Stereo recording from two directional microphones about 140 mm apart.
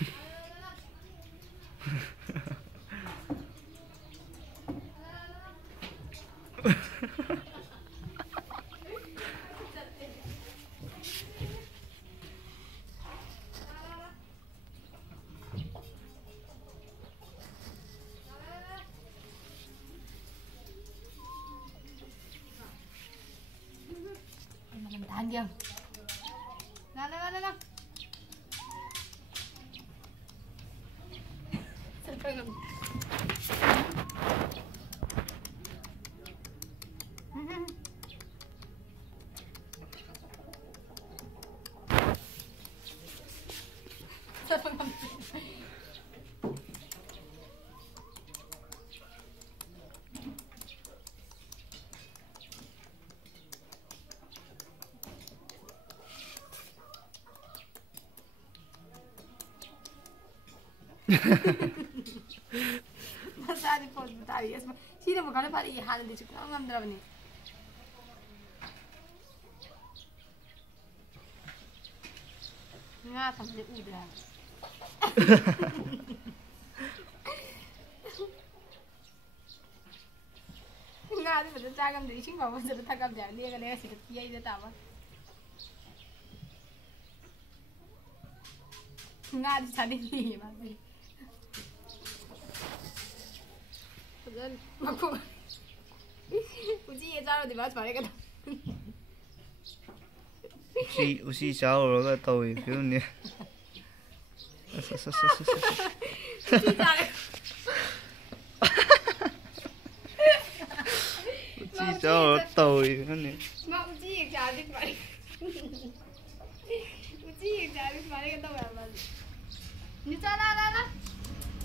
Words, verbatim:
Tahan dia. Nah, nah, nah, nah. Sekarang. Masari po tayo. Sino mo kala para ihalan dito ko ang amdara ni. Nga sampai udah. Nga di betul cakap dari sini bawa sudah cakap jangan dia kan dia sih dia itu tahu. Nga di sana ni masih. Betul. Aku. Uji ये चारों दिमाग मारे का. उसी उसी चारों का तो ये क्यों नहीं? ऐसा ऐसा ऐसा ऐसा. उसी चारों. उसी चारों तो ये क्यों नहीं? माँ उसी एक चारों मारे. उसी एक चारों मारे का तो क्या बात? निचाला ला ला.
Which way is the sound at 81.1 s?
15° left (ahead or behind).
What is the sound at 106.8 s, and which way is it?
Speech, centre (ahead or behind).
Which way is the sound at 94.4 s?
25° left (ahead or behind).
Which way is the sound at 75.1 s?
15° right (ahead or behind).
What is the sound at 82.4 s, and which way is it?
A woman's voice, 20° left (ahead or behind).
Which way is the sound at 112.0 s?
20° right (ahead or behind).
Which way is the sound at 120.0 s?
Centre (ahead or behind).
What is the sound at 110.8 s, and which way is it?
Chuckle, 25° right (ahead or behind).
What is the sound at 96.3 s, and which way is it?
A woman's voice, 25° left (ahead or behind).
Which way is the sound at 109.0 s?
20° right (ahead or behind).